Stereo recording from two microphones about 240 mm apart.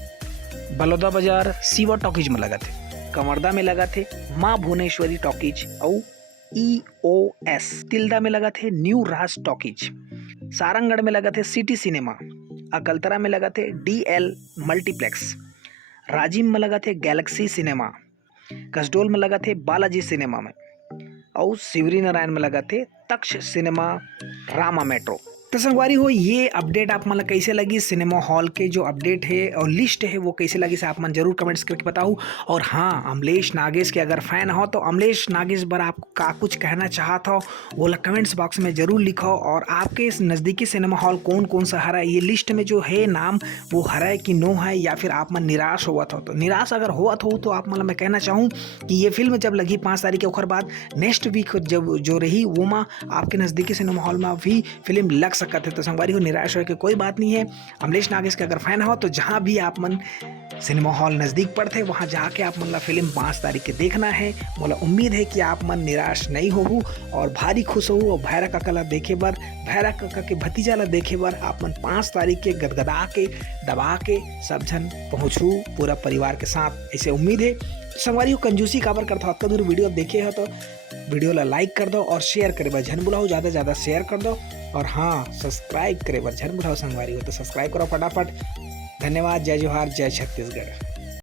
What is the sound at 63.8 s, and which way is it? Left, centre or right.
Speech, right.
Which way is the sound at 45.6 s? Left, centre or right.
Right.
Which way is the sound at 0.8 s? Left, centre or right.
Right.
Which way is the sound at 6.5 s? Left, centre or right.
Right.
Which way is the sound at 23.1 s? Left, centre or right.
Right.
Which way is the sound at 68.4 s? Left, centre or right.
Right.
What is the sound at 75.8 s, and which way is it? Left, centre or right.
Speech, right.